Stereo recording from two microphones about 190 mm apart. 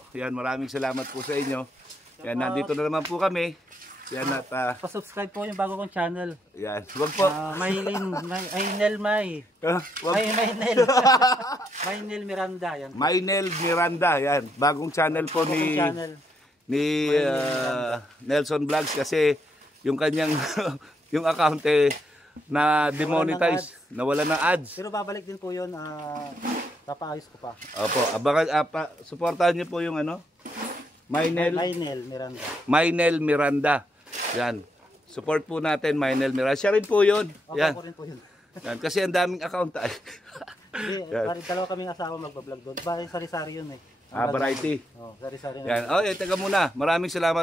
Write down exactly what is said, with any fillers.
Yan, maraming salamat po sa inyo. Yan, nandito na naman po kami. Yan at uh, pa-subscribe po yung bago kong channel. Yan, wag po. Uh, Maylin, May, ay Nel May. Uh, ay Maynel. Maynel Miranda yan. Maynel Miranda yan. Bagong channel po bagong ni channel. ni uh, Nelson Vlogs kasi yung kanyang yung account eh na demonetize, nawala ng ads. Pero babalik din po 'yon, uh, papaayos ko pa. Opo, abangan uh, pa, suportahan niyo po yung ano? Maynel Maynel Miranda. Maynel Miranda. Yan. Support po natin Maynel Miranda. Siya rin po 'yon. Yan. Ako rin po 'yun. Yan, kasi ang daming account ay. Hindi, dalawa kaming asawa magba-vlog doon. Bali sari-sari 'yun eh. Ah, variety. Oh, sari-sari. Yan. Oh, eh, taga muna. Maraming salamat.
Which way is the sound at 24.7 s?
15° left (ahead or behind).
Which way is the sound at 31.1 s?
5° left (ahead or behind).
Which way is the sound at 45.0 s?
20° left (ahead or behind).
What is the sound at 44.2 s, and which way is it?
Speech, 5° left (ahead or behind).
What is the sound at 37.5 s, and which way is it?
A man's voice, 20° left (ahead or behind).